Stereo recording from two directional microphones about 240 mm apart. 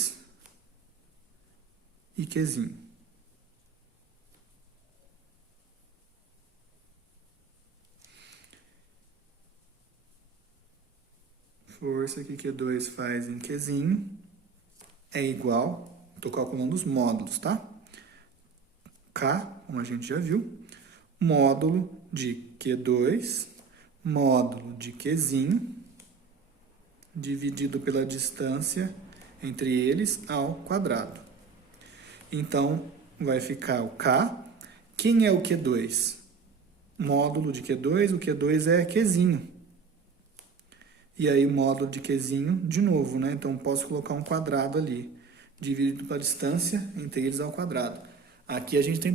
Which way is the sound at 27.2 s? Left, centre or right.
Right.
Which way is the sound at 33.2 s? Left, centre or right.
Right.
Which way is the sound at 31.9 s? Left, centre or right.
Right.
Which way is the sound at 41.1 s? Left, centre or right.
Right.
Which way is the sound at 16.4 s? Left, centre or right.
Right.